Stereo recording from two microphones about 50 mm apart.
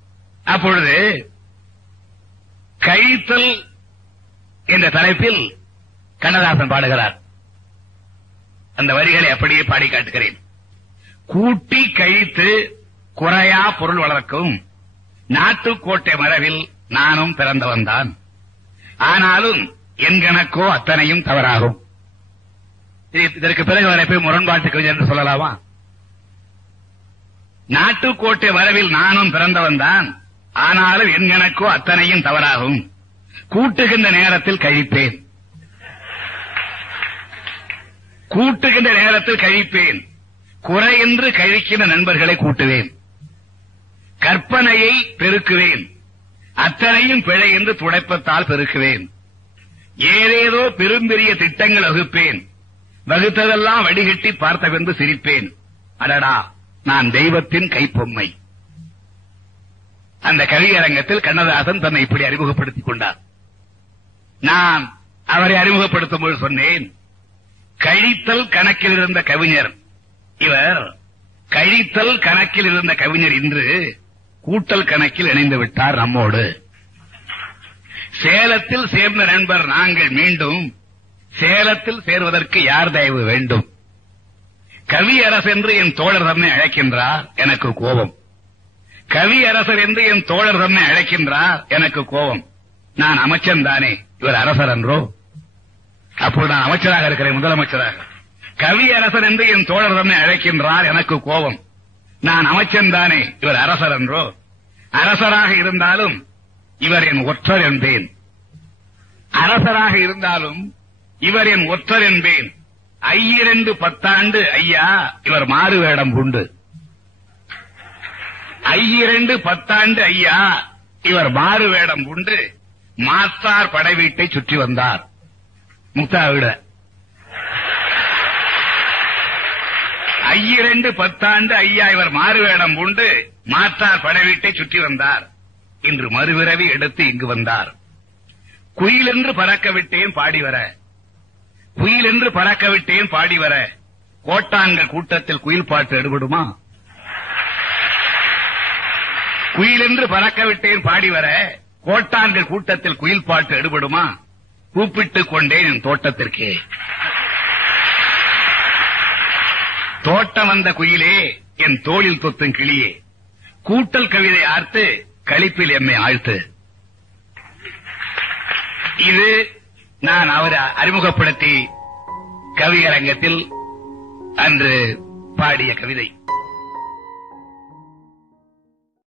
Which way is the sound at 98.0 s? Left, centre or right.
Right.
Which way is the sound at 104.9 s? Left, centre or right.
Right.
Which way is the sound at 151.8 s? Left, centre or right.
Right.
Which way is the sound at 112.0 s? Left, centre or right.
Right.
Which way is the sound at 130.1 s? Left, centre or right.
Right.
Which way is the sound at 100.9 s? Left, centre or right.
Right.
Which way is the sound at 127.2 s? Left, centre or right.
Right.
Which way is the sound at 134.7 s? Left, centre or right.
Right.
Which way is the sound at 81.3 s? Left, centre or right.
Right.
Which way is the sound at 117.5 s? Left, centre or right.
Right.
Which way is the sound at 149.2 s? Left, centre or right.
Right.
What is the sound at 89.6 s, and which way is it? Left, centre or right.
A man's voice, right.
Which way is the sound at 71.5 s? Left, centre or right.
Right.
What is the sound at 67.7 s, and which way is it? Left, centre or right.
A man's voice, right.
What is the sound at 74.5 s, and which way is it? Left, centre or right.
A man's voice, right.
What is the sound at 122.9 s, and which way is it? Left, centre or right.
A man's voice, right.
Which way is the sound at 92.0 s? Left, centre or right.
Right.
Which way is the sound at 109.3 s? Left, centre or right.
Right.